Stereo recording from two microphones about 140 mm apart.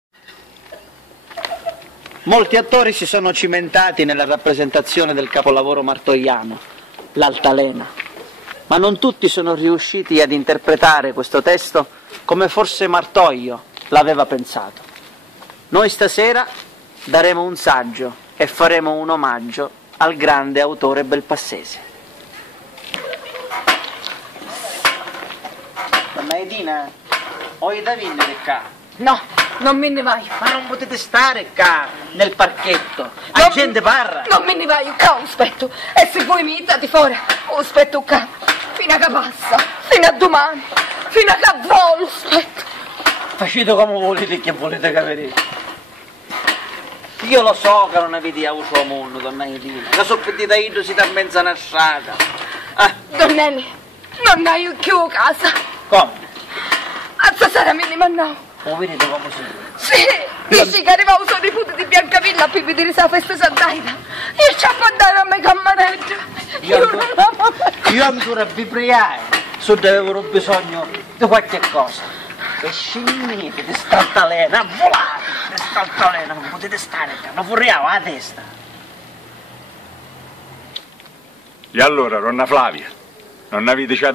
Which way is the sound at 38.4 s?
20° right (ahead or behind).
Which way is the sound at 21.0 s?
20° left (ahead or behind).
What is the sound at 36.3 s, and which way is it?
Speech, 25° right (ahead or behind).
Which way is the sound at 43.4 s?
10° left (ahead or behind).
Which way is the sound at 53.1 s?
5° right (ahead or behind).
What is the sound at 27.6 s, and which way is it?
A woman's voice, 5° right (ahead or behind).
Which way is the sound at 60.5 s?
15° right (ahead or behind).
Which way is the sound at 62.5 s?
15° right (ahead or behind).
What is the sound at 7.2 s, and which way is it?
Speech, 40° right (ahead or behind).